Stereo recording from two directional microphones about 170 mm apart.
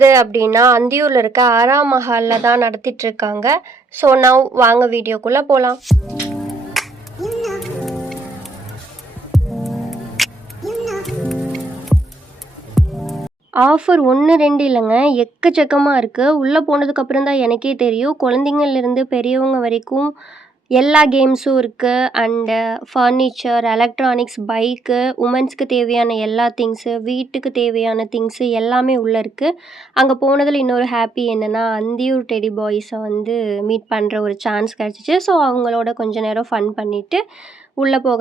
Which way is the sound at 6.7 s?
Centre (ahead or behind).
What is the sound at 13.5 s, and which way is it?
Speech, 10° right (ahead or behind).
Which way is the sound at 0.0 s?
15° right (ahead or behind).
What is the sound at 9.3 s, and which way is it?
Music, centre (ahead or behind).